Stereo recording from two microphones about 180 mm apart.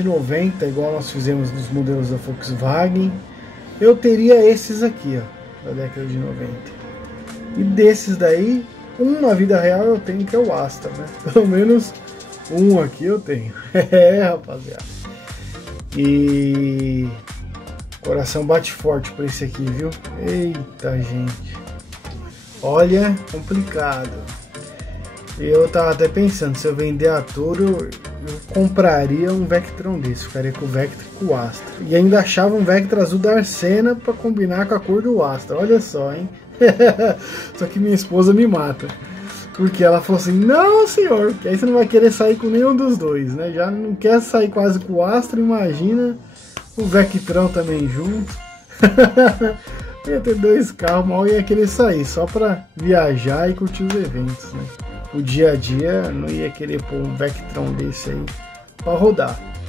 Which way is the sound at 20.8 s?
15° right (ahead or behind).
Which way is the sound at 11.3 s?
15° right (ahead or behind).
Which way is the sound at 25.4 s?
15° right (ahead or behind).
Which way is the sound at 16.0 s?
15° right (ahead or behind).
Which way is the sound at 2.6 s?
15° right (ahead or behind).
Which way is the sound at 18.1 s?
15° right (ahead or behind).